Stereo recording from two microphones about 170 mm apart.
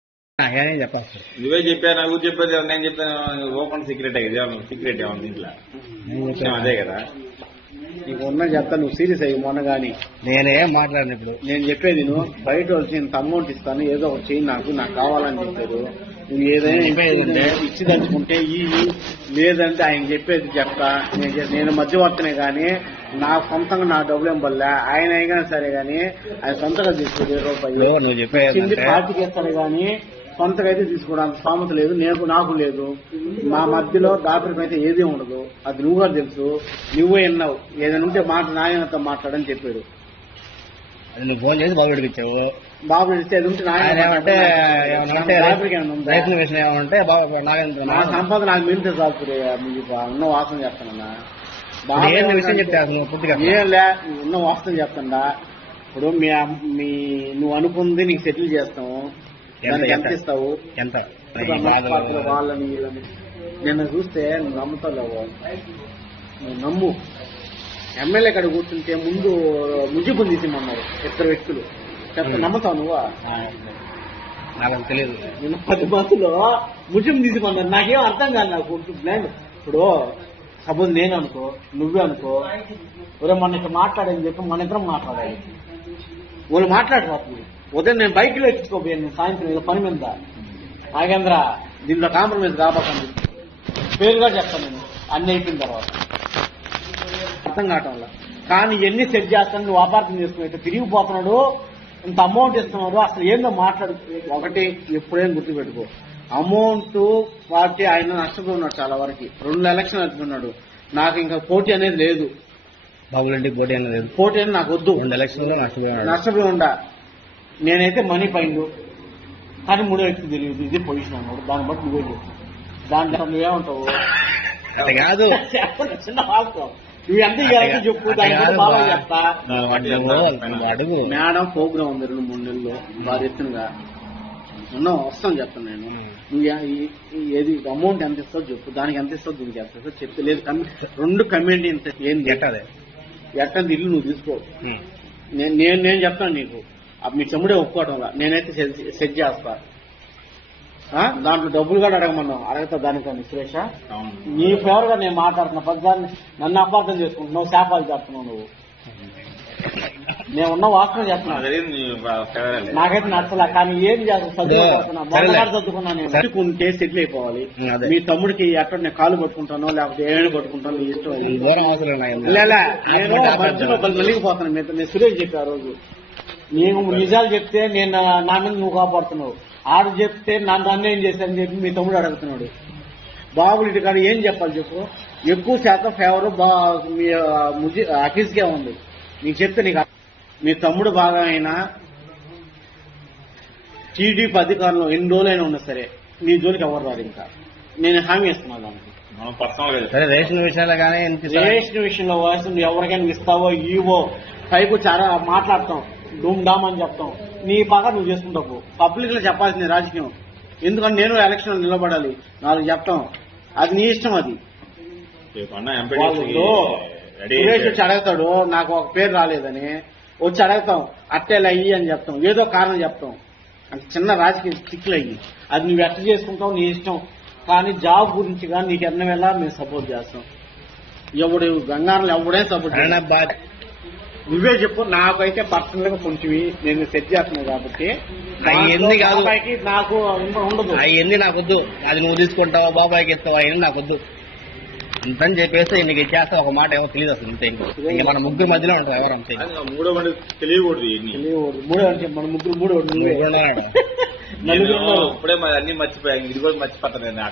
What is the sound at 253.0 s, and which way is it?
Speech, 65° left (ahead or behind).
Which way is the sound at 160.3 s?
Centre (ahead or behind).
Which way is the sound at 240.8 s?
80° left.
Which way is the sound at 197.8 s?
5° left (ahead or behind).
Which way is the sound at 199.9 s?
70° left (ahead or behind).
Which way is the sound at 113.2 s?
60° left (ahead or behind).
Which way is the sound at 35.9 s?
10° left (ahead or behind).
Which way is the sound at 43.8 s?
65° left (ahead or behind).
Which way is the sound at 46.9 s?
70° left (ahead or behind).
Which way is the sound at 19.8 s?
10° left (ahead or behind).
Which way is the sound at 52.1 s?
65° left (ahead or behind).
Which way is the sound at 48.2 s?
10° left (ahead or behind).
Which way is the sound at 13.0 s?
10° left (ahead or behind).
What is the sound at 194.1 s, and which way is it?
A man's voice, 10° left (ahead or behind).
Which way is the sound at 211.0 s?
10° left (ahead or behind).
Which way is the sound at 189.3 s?
5° right (ahead or behind).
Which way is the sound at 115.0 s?
65° left (ahead or behind).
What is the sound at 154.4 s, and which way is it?
A man's voice, 10° left (ahead or behind).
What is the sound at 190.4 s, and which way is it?
A man's voice, 10° left (ahead or behind).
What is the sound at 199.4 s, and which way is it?
A man's voice, 10° left (ahead or behind).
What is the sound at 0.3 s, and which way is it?
Speech, 70° left (ahead or behind).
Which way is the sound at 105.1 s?
5° left (ahead or behind).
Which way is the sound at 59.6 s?
70° left (ahead or behind).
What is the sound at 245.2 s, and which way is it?
A man's voice, 85° left.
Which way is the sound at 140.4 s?
10° left (ahead or behind).